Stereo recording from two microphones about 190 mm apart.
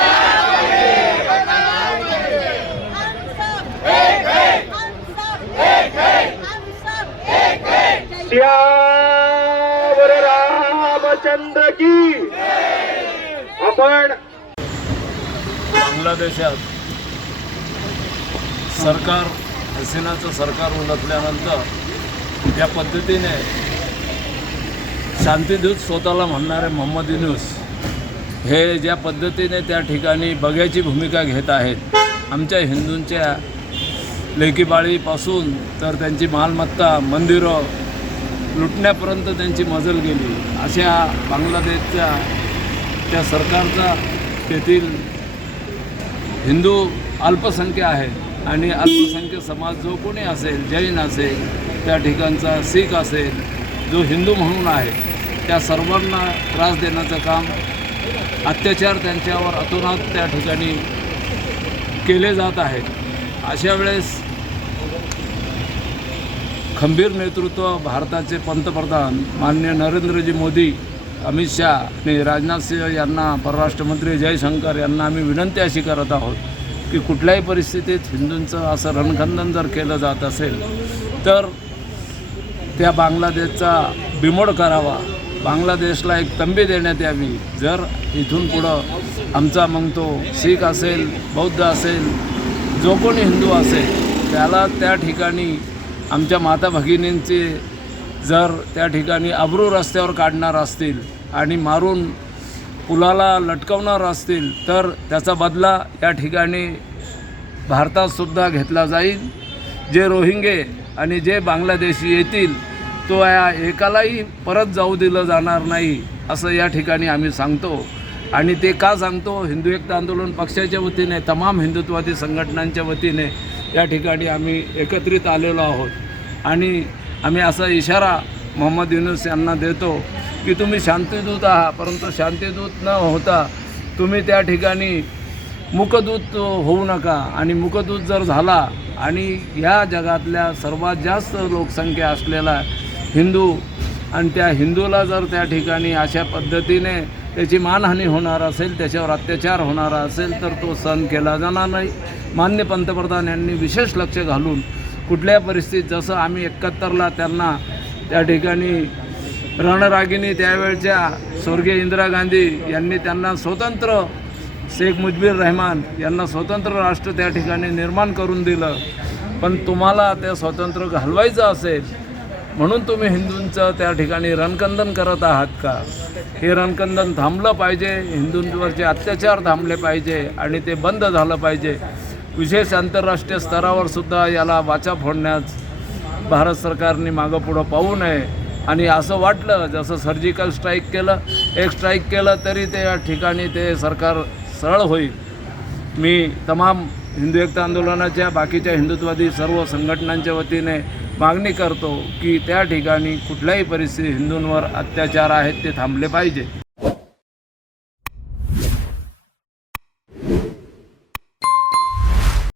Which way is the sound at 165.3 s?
5° left (ahead or behind).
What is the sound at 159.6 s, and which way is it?
Speech, centre (ahead or behind).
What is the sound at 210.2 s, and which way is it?
Whoosh, centre (ahead or behind).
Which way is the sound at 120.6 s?
20° right (ahead or behind).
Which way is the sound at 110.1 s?
5° left (ahead or behind).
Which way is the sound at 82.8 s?
Centre (ahead or behind).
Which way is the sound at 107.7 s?
Centre (ahead or behind).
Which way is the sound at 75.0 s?
Centre (ahead or behind).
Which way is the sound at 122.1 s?
Centre (ahead or behind).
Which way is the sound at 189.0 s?
5° left (ahead or behind).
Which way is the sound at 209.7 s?
Centre (ahead or behind).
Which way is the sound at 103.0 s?
Centre (ahead or behind).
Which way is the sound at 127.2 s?
5° left (ahead or behind).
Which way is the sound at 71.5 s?
Centre (ahead or behind).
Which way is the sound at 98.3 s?
Centre (ahead or behind).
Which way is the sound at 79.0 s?
Centre (ahead or behind).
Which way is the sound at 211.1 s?
Centre (ahead or behind).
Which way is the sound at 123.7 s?
30° left (ahead or behind).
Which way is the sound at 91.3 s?
Centre (ahead or behind).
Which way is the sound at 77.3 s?
5° right (ahead or behind).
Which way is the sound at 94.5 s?
Centre (ahead or behind).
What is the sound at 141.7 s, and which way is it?
Speech, centre (ahead or behind).